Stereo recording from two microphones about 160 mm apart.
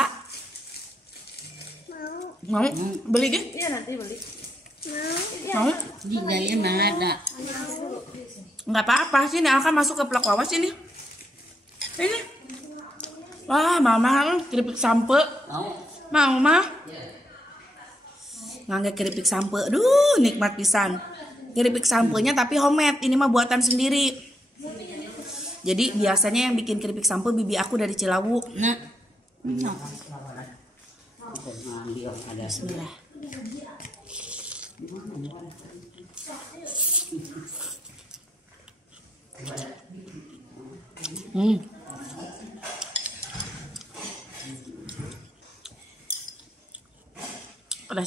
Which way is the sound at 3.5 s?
15° left (ahead or behind).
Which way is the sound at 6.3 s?
90° right.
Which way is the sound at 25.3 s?
5° right (ahead or behind).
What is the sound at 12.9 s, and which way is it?
A woman's voice, 5° left (ahead or behind).